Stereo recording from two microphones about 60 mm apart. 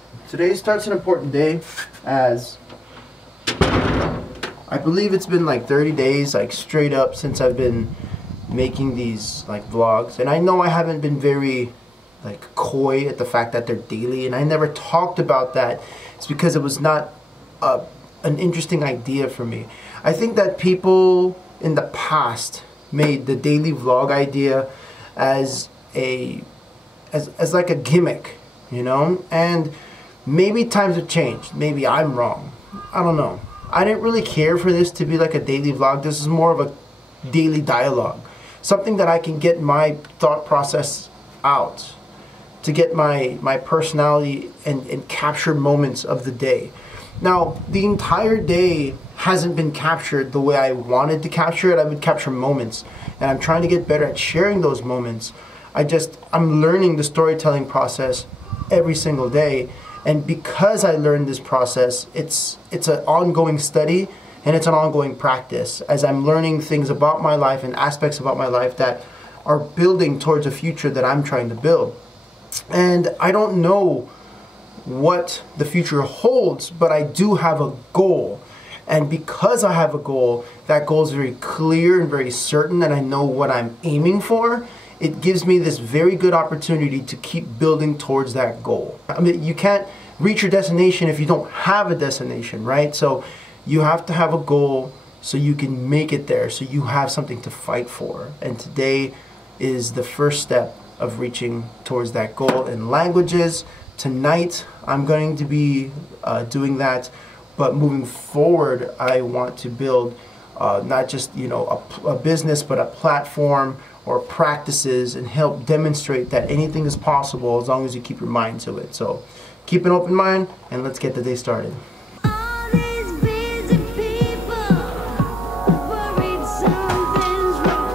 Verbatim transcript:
Today starts an important day, as I believe it's been like thirty days, like straight up, since I've been making these like vlogs, and I know I haven't been very like coy at the fact that they're daily, and I never talked about that. It's because it was not a, an interesting idea for me. I think that people in the past made the daily vlog idea as a as, as like a gimmick, you know, and maybe times have changed. Maybe I'm wrong. I don't know. I didn't really care for this to be like a daily vlog. This is more of a daily dialogue. Something that I can get my thought process out, to get my, my personality and, and capture moments of the day. Now, the entire day hasn't been captured the way I wanted to capture it. I would capture moments, and I'm trying to get better at sharing those moments. I just, I'm learning the storytelling process every single day, and because I learned this process, it's, it's an ongoing study, and it's an ongoing practice as I'm learning things about my life and aspects about my life that are building towards a future that I'm trying to build. And I don't know what the future holds, but I do have a goal. And because I have a goal, that goal is very clear and very certain, and I know what I'm aiming for, it gives me this very good opportunity to keep building towards that goal. I mean, you can't reach your destination if you don't have a destination, right? So you have to have a goal so you can make it there, so you have something to fight for. And today is the first step of reaching towards that goal in languages. Tonight I'm going to be uh, doing that, but moving forward I want to build uh, not just, you know, a, a business, but a platform or practices, and help demonstrate that anything is possible as long as you keep your mind to it. So keep an open mind, and let's get the day started.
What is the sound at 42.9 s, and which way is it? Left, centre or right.
Speech, centre.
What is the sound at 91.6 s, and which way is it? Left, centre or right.
Speech, centre.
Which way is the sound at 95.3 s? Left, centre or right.
Centre.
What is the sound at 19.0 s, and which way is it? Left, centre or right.
Speech, centre.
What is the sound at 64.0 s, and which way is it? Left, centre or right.
Speech, centre.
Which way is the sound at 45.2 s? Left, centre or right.
Centre.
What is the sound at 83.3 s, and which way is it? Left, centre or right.
Speech, centre.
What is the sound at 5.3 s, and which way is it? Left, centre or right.
Speech, centre.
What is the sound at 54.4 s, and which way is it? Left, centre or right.
Speech, centre.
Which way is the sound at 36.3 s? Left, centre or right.
Centre.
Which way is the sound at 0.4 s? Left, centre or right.
Centre.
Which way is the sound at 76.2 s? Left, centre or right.
Centre.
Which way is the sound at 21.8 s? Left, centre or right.
Centre.